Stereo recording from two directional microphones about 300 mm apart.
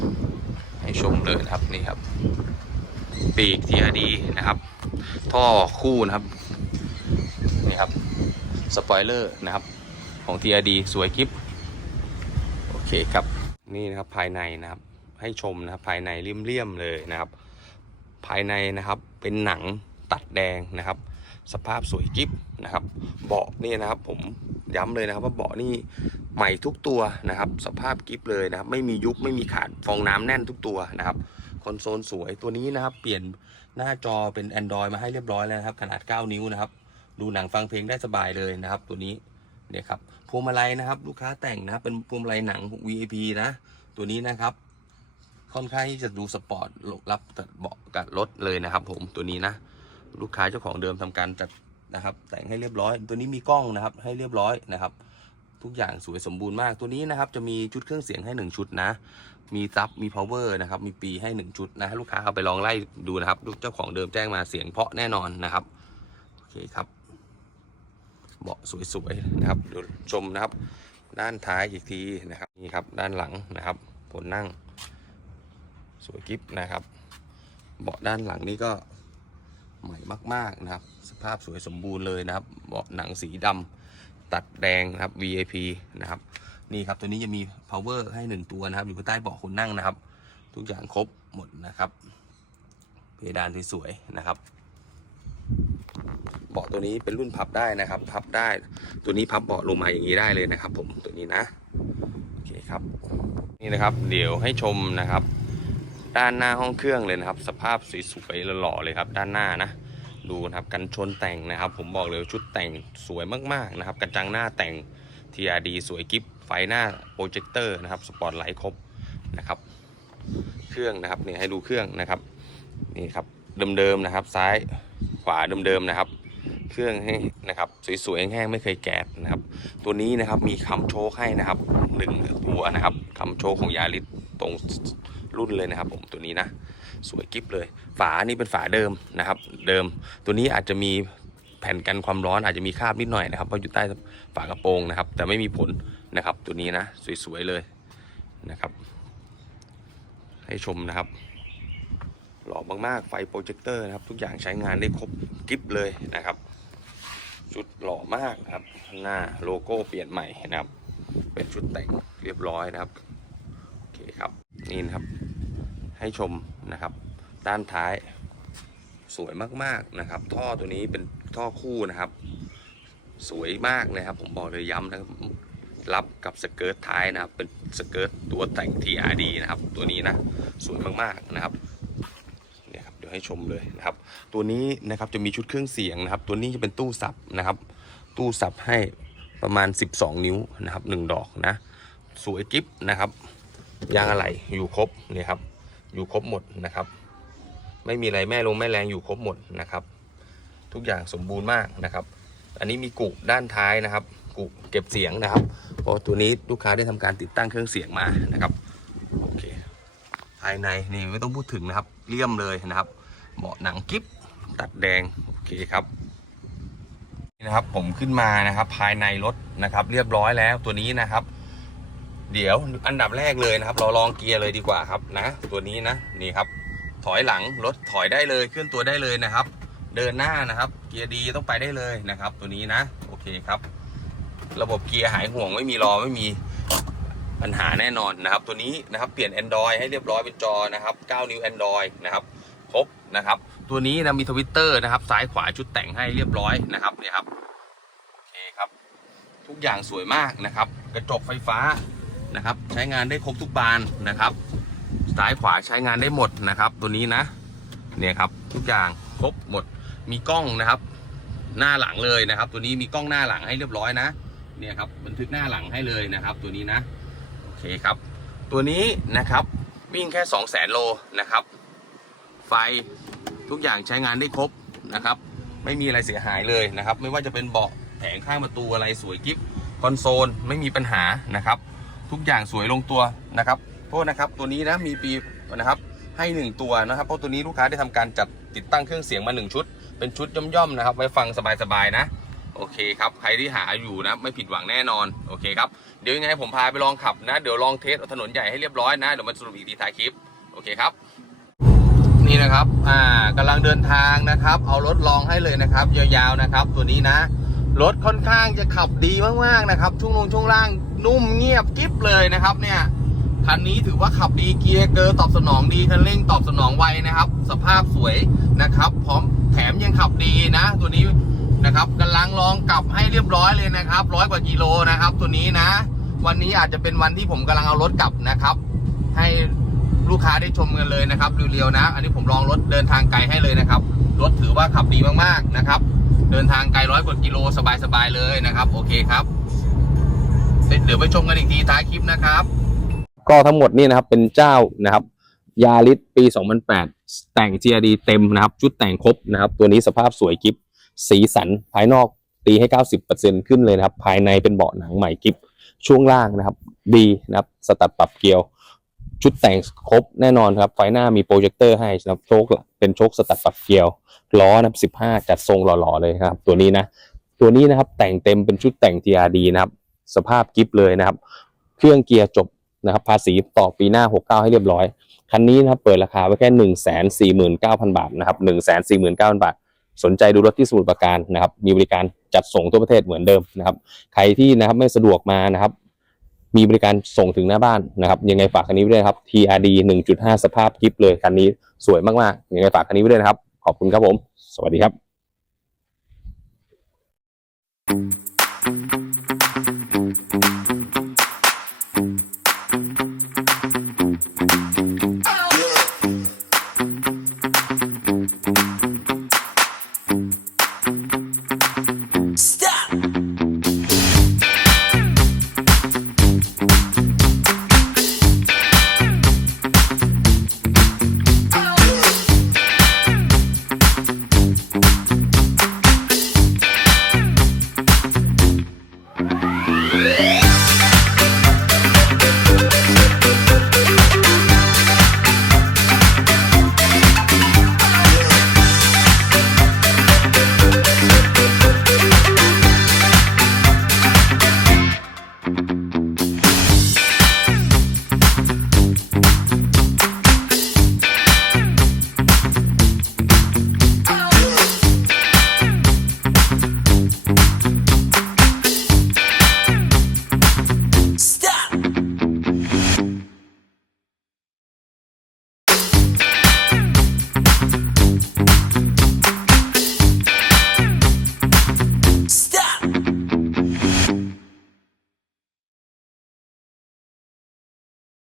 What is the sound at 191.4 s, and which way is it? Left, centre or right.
Speech, centre.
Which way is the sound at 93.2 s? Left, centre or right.
Right.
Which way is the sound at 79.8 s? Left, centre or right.
Centre.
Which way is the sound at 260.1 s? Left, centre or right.
Centre.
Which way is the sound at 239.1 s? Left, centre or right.
Centre.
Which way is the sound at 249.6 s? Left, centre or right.
Centre.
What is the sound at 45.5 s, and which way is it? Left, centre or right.
Speech, centre.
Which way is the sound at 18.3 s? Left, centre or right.
Centre.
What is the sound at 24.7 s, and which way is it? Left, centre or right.
Speech, centre.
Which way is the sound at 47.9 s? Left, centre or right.
Centre.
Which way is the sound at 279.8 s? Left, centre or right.
Centre.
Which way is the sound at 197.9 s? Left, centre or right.
Centre.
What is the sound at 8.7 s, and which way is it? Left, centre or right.
Speech, centre.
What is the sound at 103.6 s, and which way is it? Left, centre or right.
Speech, centre.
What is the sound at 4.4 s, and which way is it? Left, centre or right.
Speech, centre.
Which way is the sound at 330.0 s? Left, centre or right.
Centre.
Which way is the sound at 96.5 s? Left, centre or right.
Centre.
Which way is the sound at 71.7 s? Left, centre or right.
Centre.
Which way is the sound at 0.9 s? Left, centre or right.
Centre.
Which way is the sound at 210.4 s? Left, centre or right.
Centre.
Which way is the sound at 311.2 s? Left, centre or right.
Centre.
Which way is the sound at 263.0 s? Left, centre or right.
Centre.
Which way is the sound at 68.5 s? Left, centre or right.
Centre.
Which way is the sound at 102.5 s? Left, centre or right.
Centre.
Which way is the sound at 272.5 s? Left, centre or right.
Centre.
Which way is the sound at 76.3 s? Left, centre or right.
Centre.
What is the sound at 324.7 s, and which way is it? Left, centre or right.
Speech, centre.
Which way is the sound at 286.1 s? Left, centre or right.
Centre.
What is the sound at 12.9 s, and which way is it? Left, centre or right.
Speech, centre.